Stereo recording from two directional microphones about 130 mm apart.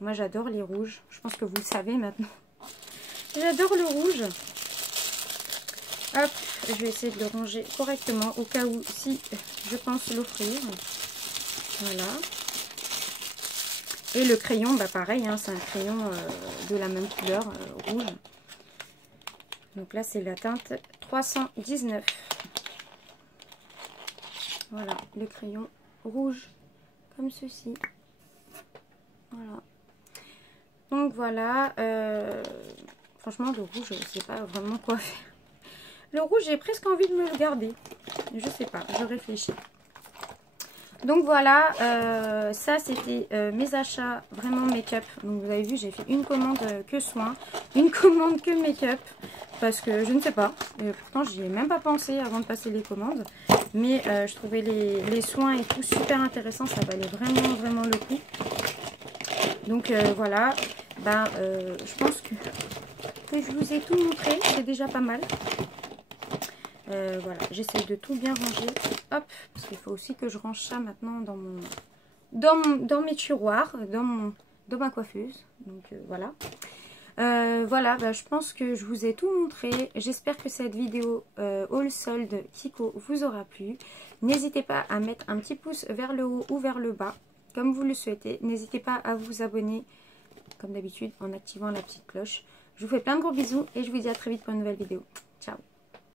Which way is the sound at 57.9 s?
55° right (ahead or behind).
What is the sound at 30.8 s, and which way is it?
Speech, 20° left (ahead or behind).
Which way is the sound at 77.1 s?
20° left (ahead or behind).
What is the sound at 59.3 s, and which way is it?
Crumpling, 55° right (ahead or behind).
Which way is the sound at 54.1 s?
5° left (ahead or behind).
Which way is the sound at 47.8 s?
15° left (ahead or behind).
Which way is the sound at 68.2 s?
70° right (ahead or behind).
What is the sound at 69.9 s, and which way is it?
A woman's voice, 20° left (ahead or behind).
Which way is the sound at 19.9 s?
15° left (ahead or behind).